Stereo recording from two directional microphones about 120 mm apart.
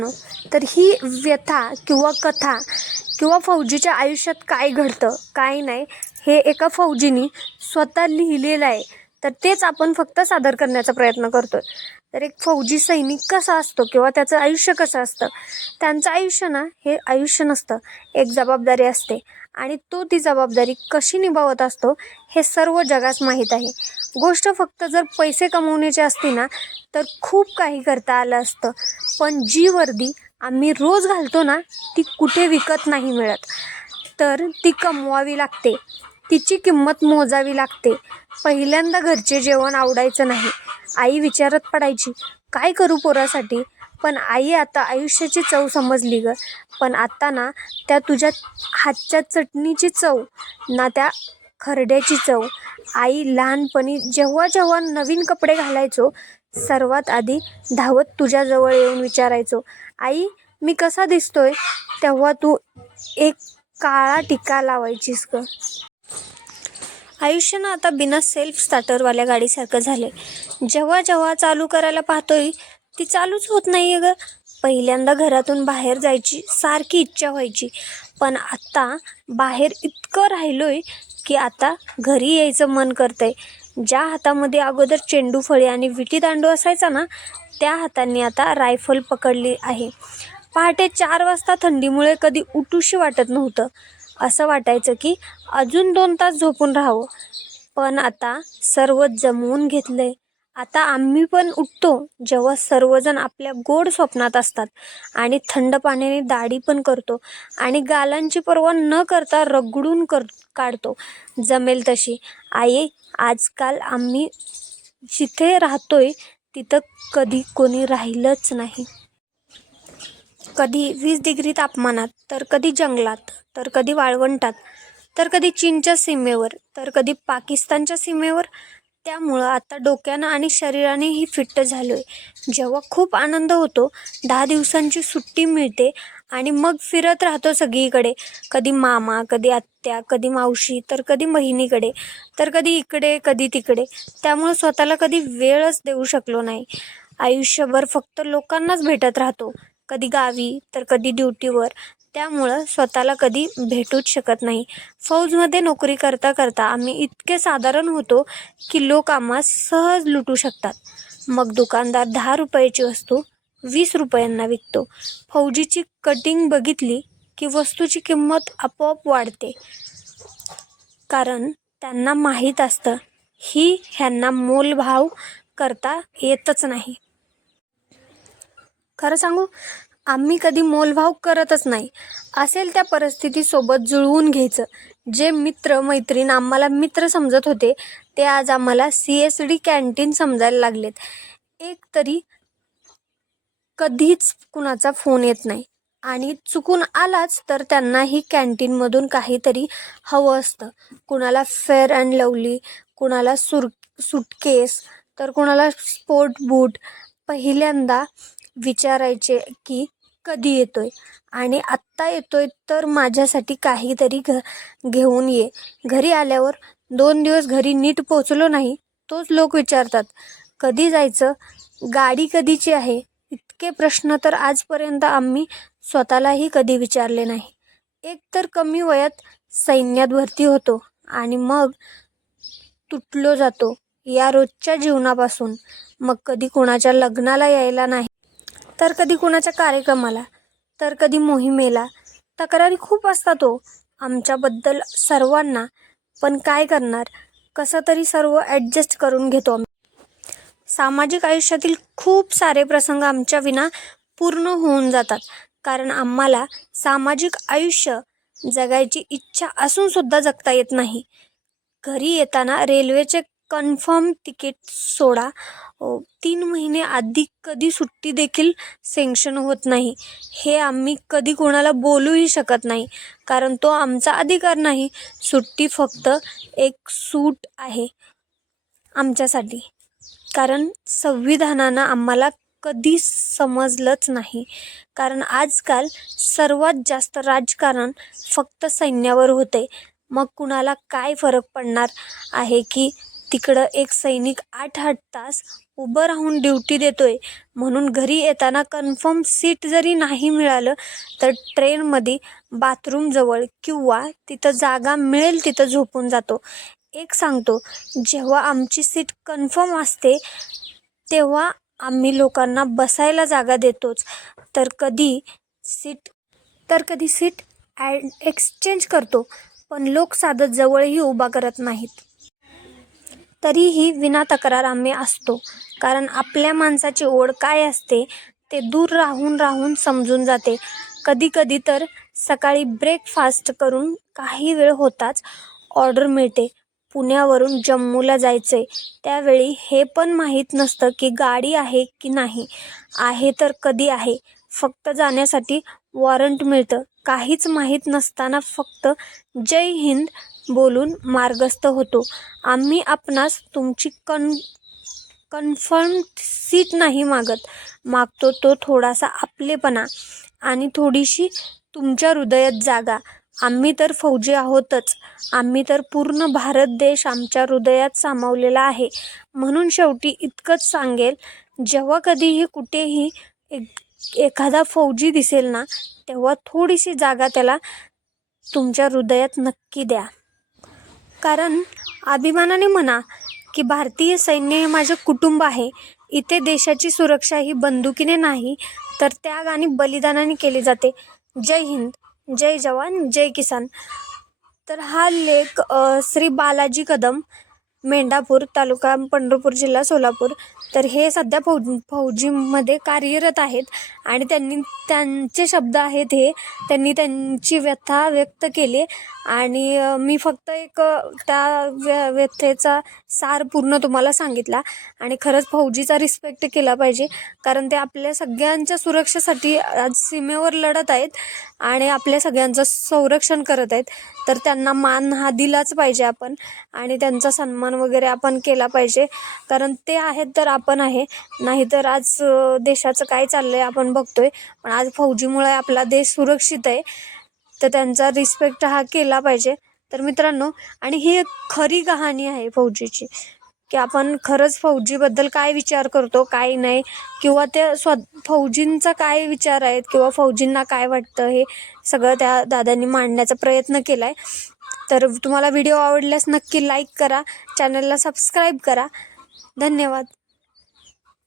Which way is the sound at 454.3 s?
10° right (ahead or behind).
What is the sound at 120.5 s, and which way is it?
Speech, 15° right (ahead or behind).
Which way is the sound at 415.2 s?
25° right (ahead or behind).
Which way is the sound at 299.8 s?
10° right (ahead or behind).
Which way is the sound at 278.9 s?
5° right (ahead or behind).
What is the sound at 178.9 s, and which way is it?
A woman's voice, 20° right (ahead or behind).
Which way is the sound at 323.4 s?
20° right (ahead or behind).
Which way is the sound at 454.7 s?
25° right (ahead or behind).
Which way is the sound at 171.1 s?
10° right (ahead or behind).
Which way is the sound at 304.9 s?
Centre (ahead or behind).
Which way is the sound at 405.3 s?
25° right (ahead or behind).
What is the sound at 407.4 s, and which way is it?
Speech, 20° right (ahead or behind).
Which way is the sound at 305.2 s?
10° right (ahead or behind).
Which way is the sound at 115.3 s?
10° right (ahead or behind).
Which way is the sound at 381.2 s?
20° right (ahead or behind).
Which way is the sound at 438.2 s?
25° right (ahead or behind).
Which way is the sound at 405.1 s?
10° right (ahead or behind).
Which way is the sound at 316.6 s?
20° right (ahead or behind).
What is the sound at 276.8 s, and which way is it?
A woman's voice, centre (ahead or behind).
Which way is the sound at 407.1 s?
10° right (ahead or behind).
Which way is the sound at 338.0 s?
15° right (ahead or behind).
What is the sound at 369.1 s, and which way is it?
A woman's voice, 10° right (ahead or behind).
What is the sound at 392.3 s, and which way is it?
A woman's voice, 20° right (ahead or behind).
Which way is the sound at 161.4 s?
10° right (ahead or behind).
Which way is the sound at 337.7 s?
Centre (ahead or behind).